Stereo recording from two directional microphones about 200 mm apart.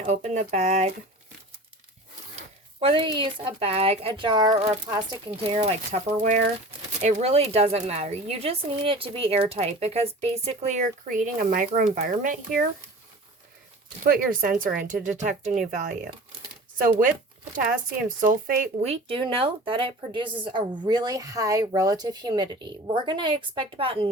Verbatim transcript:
Open the bag. Whether you use a bag, a jar, or a plastic container like Tupperware, it really doesn't matter. You just need it to be airtight because basically you're creating a microenvironment here to put your sensor in to detect a new value. So with potassium sulfate, we do know that it produces a really high relative humidity. We're going to expect about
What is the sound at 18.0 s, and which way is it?
Speech, 40° right (ahead or behind).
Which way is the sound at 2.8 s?
25° right (ahead or behind).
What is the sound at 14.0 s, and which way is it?
Speech, 45° right (ahead or behind).